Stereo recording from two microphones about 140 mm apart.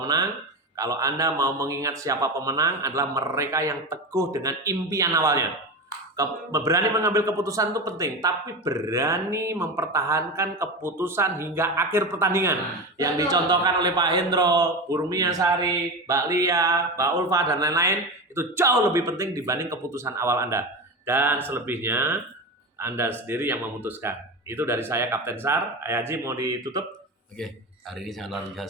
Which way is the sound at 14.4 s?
25° right (ahead or behind).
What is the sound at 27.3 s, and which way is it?
A man's voice, 5° left (ahead or behind).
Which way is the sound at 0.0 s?
25° right (ahead or behind).